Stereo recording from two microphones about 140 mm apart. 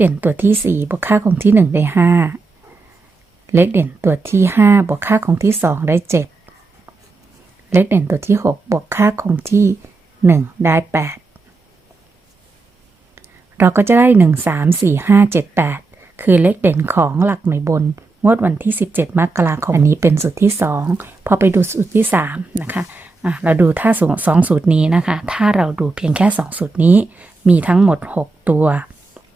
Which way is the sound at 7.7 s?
15° right (ahead or behind).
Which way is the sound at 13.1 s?
15° right (ahead or behind).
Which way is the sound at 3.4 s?
15° right (ahead or behind).